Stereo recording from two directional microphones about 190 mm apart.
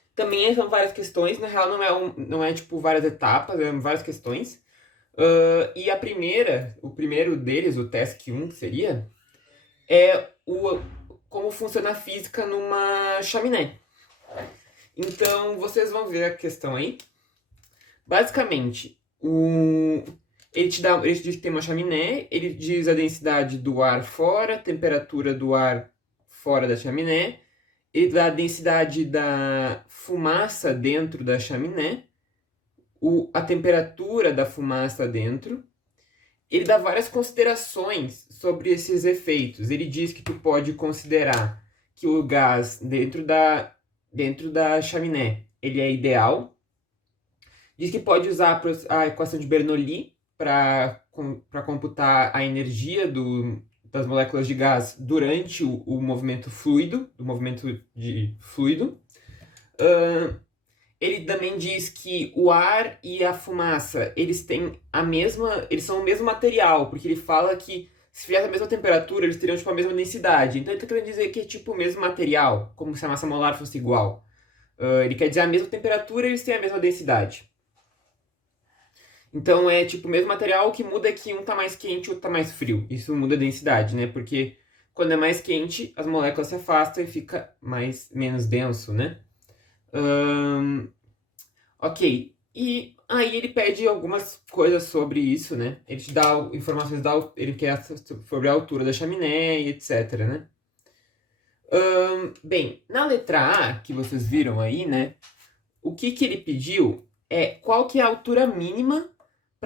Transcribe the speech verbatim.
Também são várias questões, na real não é, um, não é tipo várias etapas, é várias questões. Uh, e a primeira, o primeiro deles, o Task um, que seria, é o, como funciona a física numa chaminé. Então, vocês vão ver a questão aí. Basicamente, o, ele, te dá, ele te diz que tem uma chaminé, ele diz a densidade do ar fora, a temperatura do ar fora da chaminé, ele dá a densidade da fumaça dentro da chaminé, o, a temperatura da fumaça dentro. Ele dá várias considerações sobre esses efeitos. Ele diz que tu pode considerar que o gás dentro da, dentro da chaminé ele é ideal. Diz que pode usar a equação de Bernoulli para computar a energia do, das moléculas de gás durante o, o movimento fluido, do movimento de fluido. Uh, ele também diz que o ar e a fumaça, eles têm a mesma, eles são o mesmo material, porque ele fala que se tivesse a mesma temperatura, eles teriam tipo, a mesma densidade. Então ele está querendo dizer que é tipo o mesmo material, como se a massa molar fosse igual. Uh, ele quer dizer a mesma temperatura, eles têm a mesma densidade. Então é tipo o mesmo material, o que muda é que um está mais quente e o outro está mais frio. Isso muda a densidade, né? Porque quando é mais quente, as moléculas se afastam e fica mais, menos denso, né? Um, ok. E aí ele pede algumas coisas sobre isso, né? Ele te dá informações, da, ele quer sobre a altura da chaminé e etc, né? Um, bem, na letra A, que vocês viram aí, né? O que que ele pediu é qual que é a altura mínima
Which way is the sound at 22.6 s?
45° left (ahead or behind).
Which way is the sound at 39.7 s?
50° left (ahead or behind).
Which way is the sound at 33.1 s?
45° left (ahead or behind).